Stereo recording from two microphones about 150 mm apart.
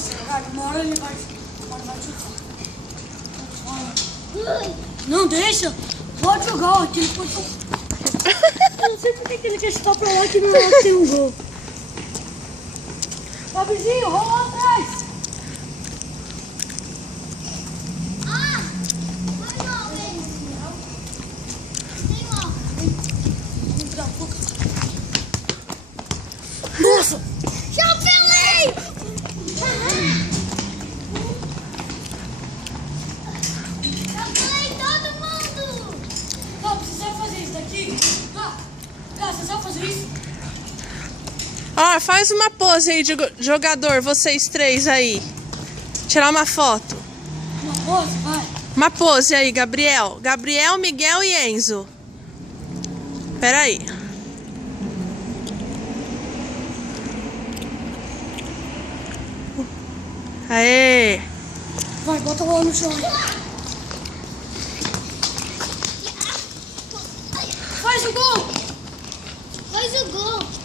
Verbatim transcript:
Não deixa. Pode jogar aqui. Pode... Eu não sei porque que ele quer chutar pra lá que não tem um gol. Gabrizinho, rola atrás. Ah, vai não, velho. Tem lá. Nossa. Já pelei. Já pelei todo mundo. Não, você sabe fazer isso daqui? Ah, você sabe fazer isso? Ó, oh, faz uma pose aí de jogador, vocês três aí. Tirar uma foto. Uma pose, vai. Uma pose aí, Gabriel. Gabriel, Miguel e Enzo. Pera aí. Aê. Vai, bota a bola no chão aí. Faz o gol. Faz o gol.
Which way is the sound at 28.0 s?
45° right (ahead or behind).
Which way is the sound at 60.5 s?
5° right (ahead or behind).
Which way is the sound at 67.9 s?
10° right (ahead or behind).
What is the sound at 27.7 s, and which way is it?
Child singing, 25° right (ahead or behind).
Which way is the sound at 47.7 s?
5° right (ahead or behind).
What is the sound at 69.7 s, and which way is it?
Children playing, 55° right (ahead or behind).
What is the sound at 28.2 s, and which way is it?
Children playing, 65° right (ahead or behind).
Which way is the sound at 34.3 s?
75° right (ahead or behind).